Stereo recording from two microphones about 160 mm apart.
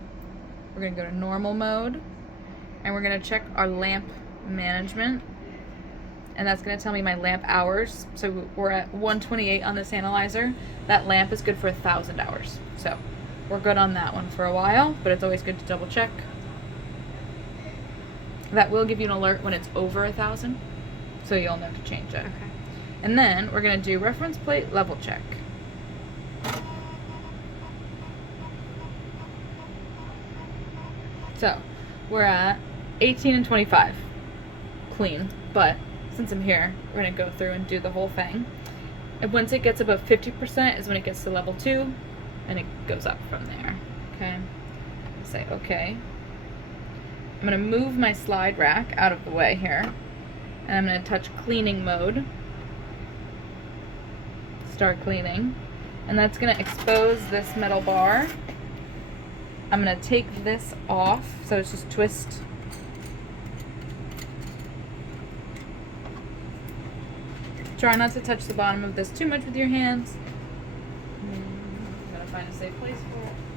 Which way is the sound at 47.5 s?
40° right (ahead or behind).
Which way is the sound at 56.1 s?
35° right (ahead or behind).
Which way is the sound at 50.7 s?
45° right (ahead or behind).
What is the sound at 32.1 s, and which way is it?
Speech, 35° right (ahead or behind).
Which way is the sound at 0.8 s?
20° right (ahead or behind).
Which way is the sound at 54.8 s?
35° right (ahead or behind).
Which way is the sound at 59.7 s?
30° right (ahead or behind).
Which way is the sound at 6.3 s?
25° right (ahead or behind).